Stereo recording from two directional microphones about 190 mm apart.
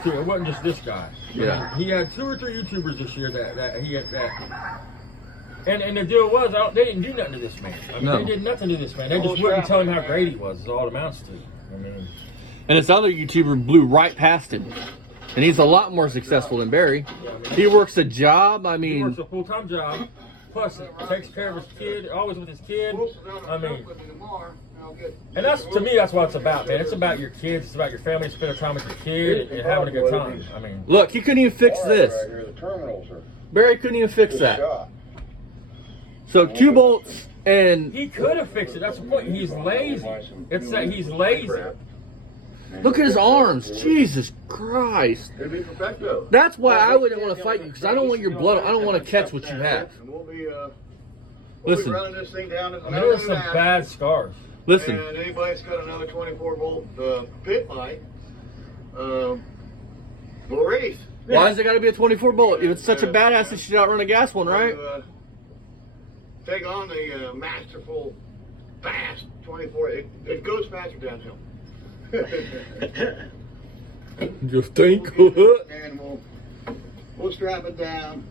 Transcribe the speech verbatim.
See, it wasn't just this guy. Yeah. He had two or three YouTubers this year that, that he had that. And and the deal was, I, they didn't do nothing to this man. I mean, no. They did nothing to this man. They just wouldn't tell him how great he was. Is all it amounts to. I mean. And this other YouTuber blew right past him. And he's a lot more successful than Barry. Yeah, I mean, he works a job. I mean, he works a full-time job. Plus, he takes care of his kid, always with his kid. I mean, and that's, to me, that's what it's about, man. It's about your kids. It's about your family, spending time with your kid and having a good time. I mean, look, he couldn't even fix this. Barry couldn't even fix that. So two bolts and he could have fixed it. That's the point. He's lazy. It's that he's lazy. Look at his arms. Jesus Christ. That's why I wouldn't want to fight you, because I don't want your blood. I don't want to catch what you have. Listen. There's some bad scars. Listen. And anybody's got another twenty-four volt uh, pit light, um, we'll race. Why has it got to be a twenty-four volt? If it's such a badass, it should outrun a gas one, right? Uh, take on the uh, masterful, fast twenty-four. It, it goes faster downhill. You think? And we'll, we'll strap it down.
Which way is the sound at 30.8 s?
50° right (ahead or behind).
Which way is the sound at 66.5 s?
10° left (ahead or behind).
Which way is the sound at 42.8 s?
50° right (ahead or behind).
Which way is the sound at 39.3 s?
10° left (ahead or behind).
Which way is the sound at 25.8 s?
15° left (ahead or behind).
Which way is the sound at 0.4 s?
10° left (ahead or behind).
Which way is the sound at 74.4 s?
50° right (ahead or behind).